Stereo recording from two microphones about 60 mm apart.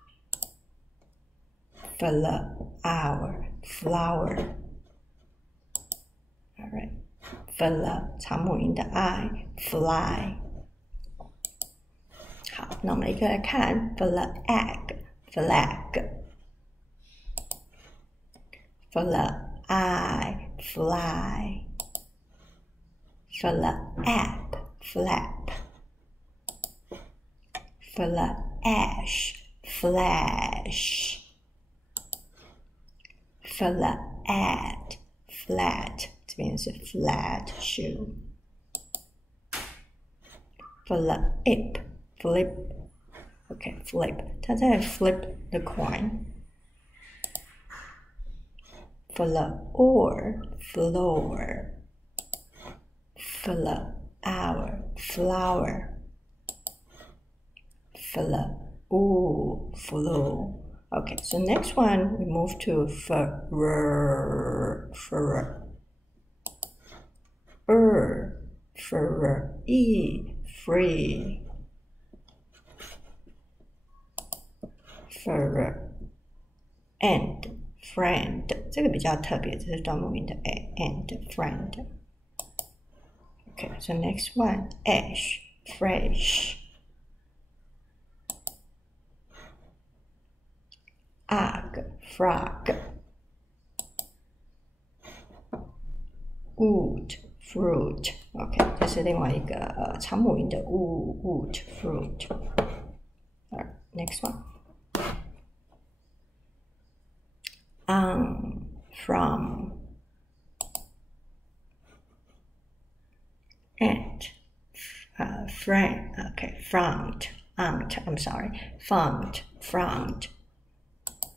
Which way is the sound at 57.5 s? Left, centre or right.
Centre.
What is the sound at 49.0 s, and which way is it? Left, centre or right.
Speech, centre.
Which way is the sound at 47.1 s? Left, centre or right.
Right.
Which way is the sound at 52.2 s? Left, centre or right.
Right.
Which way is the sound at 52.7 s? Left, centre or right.
Centre.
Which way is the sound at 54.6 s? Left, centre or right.
Centre.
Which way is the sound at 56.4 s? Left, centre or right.
Right.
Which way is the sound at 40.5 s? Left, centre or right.
Centre.